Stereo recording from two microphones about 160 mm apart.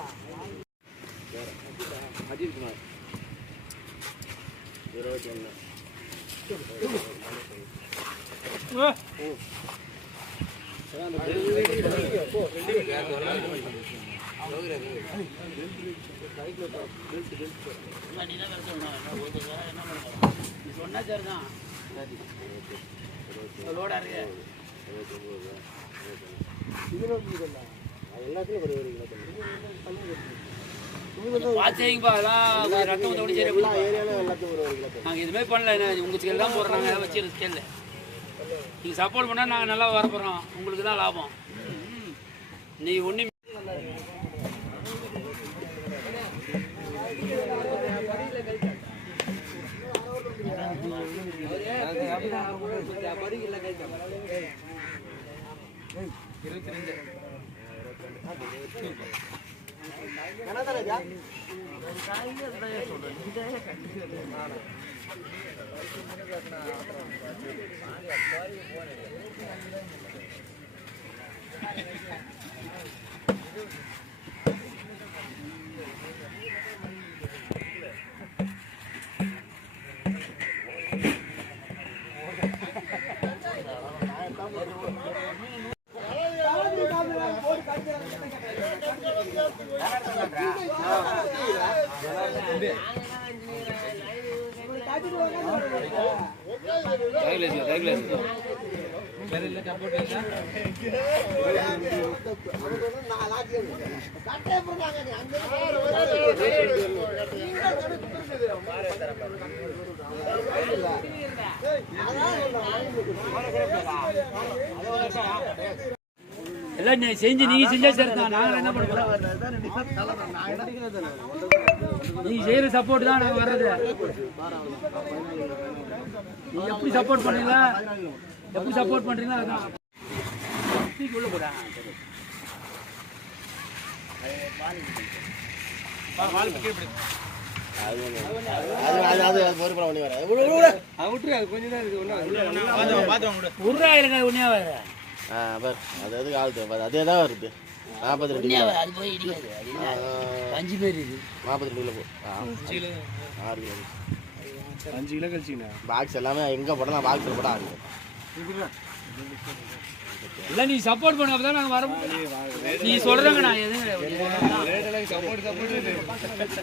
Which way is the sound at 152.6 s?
90° right.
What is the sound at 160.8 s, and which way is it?
Speech, 65° right (ahead or behind).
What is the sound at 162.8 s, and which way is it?
Speech, 55° right (ahead or behind).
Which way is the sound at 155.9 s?
60° right (ahead or behind).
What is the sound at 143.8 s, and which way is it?
Speech, 45° right (ahead or behind).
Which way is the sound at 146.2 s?
55° right (ahead or behind).